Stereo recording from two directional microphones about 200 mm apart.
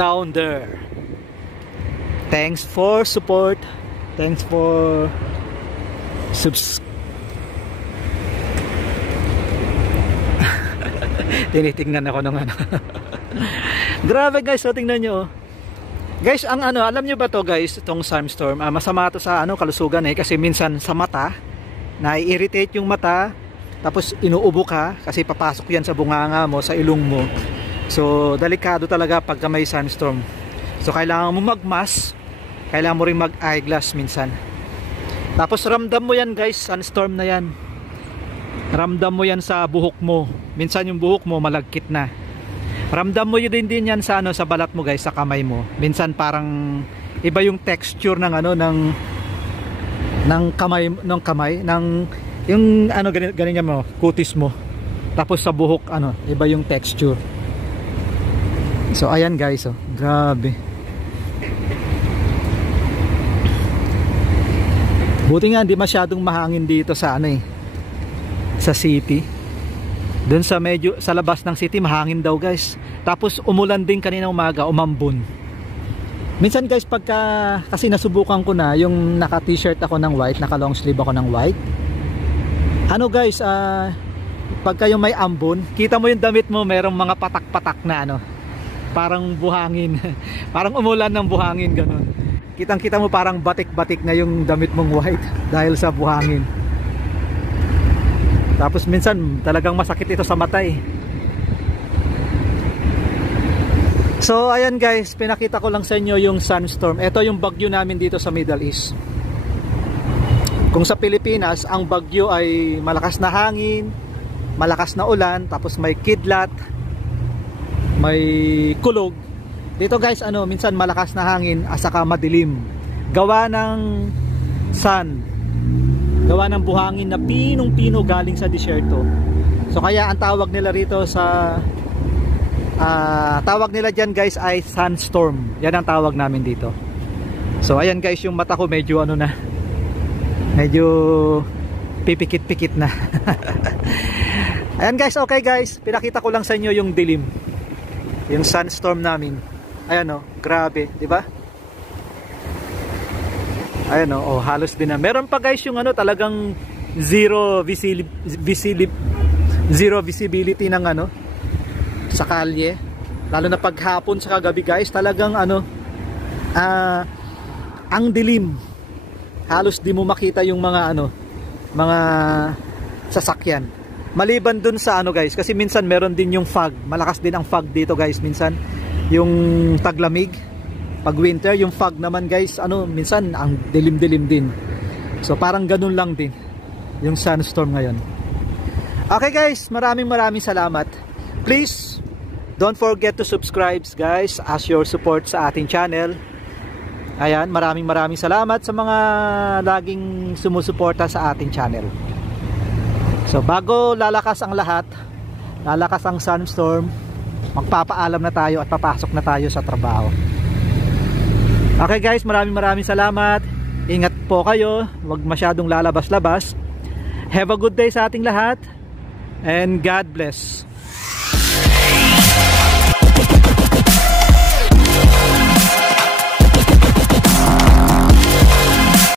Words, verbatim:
down there. Thanks for support. Thanks for subs tinitingnan ako ng ano. Grabe guys, so tingnan nyo. Guys, ang ano, alam nyo ba to guys, itong sandstorm, ah, masama to sa ano, kalusugan eh, kasi minsan sa mata, nai-irritate yung mata, tapos inuubo ka, kasi papasok yan sa bunganga mo, sa ilong mo. So, delikado talaga pagka may sandstorm. So, kailangan mo mag-mask, kailangan mo rin mag-eyeglass minsan. Tapos, ramdam mo yan guys, sandstorm na yan. Ramdam mo yan sa buhok mo. Minsan yung buhok mo malagkit na. Ramdam mo yun din din yan sa ano, sa balat mo guys, sa kamay mo. Minsan parang iba yung texture ng ano ng ng kamay ng kamay ng yung ano ganyan, ganyan mo, kutis mo. Tapos sa buhok ano, iba yung texture. So ayan guys, oh, grabe. Buti nga hindi masyadong mahangin dito sa ano eh, sa city. Doon sa medyo sa labas ng city mahangin daw guys. Tapos umulan din kanina umaga, umambon. Minsan guys pagka kasi nasubukan ko na yung naka t-shirt ako ng white, naka long sleeve ako ng white. Ano guys, uh, pagka yung may ambon, kita mo yung damit mo merong mga patak-patak na ano. Parang buhangin. Parang umulan ng buhangin ganun. Kitang-kita mo parang batik-batik na yung damit mong white dahil sa buhangin. Tapos minsan talagang masakit ito sa mata eh. So ayan guys, pinakita ko lang sa inyo yung sandstorm. Ito yung bagyo namin dito sa Middle East. Kung sa Pilipinas, ang bagyo ay malakas na hangin, malakas na ulan, tapos may kidlat, may kulog. Dito guys, ano, minsan malakas na hangin at saka madilim. Gawa ng sun. Gawa ng buhangin na pinong-pino galing sa disyerto. So kaya ang tawag nila rito sa uh, tawag nila dyan guys ay sandstorm. Yan ang tawag namin dito. So ayan guys, yung mata ko medyo ano na, medyo pipikit-pikit na. Ayan guys, okay guys, pinakita ko lang sa inyo yung dilim, yung sandstorm namin. Ayan o, grabe, di ba? Ayan o, oh, halos din na. Meron pa guys yung ano, talagang zero visibility, visibility, zero visibility ng ano, sa kalye. Lalo na paghapon sa kagabi guys, talagang ano, uh, ang dilim. Halos di mo makita yung mga ano, mga sasakyan. Maliban dun sa ano guys, kasi minsan meron din yung fog. Malakas din ang fog dito guys minsan. Yung taglamig. Pag winter, yung fog naman guys, ano, minsan ang dilim-dilim din. So parang ganun lang din yung sandstorm ngayon. Okay guys, maraming maraming salamat. Please don't forget to subscribe guys as your support sa ating channel. Ayan, maraming maraming salamat sa mga laging sumusuporta sa ating channel. So bago lalakas ang lahat, lalakas ang sandstorm, magpapaalam na tayo at papasok na tayo sa trabaho. Okay guys, maraming maraming salamat. Ingat po kayo, huwag masyadong lalabas-labas. Have a good day sa ating lahat, and God bless.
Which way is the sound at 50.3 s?
25° left (ahead or behind).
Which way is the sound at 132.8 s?
20° left (ahead or behind).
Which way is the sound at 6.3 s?
35° left (ahead or behind).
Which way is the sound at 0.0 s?
5° right (ahead or behind).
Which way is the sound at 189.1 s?
15° left (ahead or behind).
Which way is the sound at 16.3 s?
5° left (ahead or behind).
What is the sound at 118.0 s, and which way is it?
Speech, 20° left (ahead or behind).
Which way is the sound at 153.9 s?
10° left (ahead or behind).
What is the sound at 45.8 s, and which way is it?
A man's voice, 5° right (ahead or behind).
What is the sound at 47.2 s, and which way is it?
Speech, 10° left (ahead or behind).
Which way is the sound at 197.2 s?
Centre (ahead or behind).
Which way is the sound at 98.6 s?
10° left (ahead or behind).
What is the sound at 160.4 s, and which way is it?
Speech, 20° left (ahead or behind).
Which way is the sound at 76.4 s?
30° left (ahead or behind).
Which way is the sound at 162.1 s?
25° left (ahead or behind).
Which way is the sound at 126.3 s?
25° left (ahead or behind).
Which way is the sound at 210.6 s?
55° right (ahead or behind).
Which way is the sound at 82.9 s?
30° left (ahead or behind).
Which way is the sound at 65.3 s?
30° left (ahead or behind).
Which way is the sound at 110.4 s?
25° left (ahead or behind).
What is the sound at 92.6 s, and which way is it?
Speech, 10° left (ahead or behind).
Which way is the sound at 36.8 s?
25° right (ahead or behind).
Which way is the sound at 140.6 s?
15° left (ahead or behind).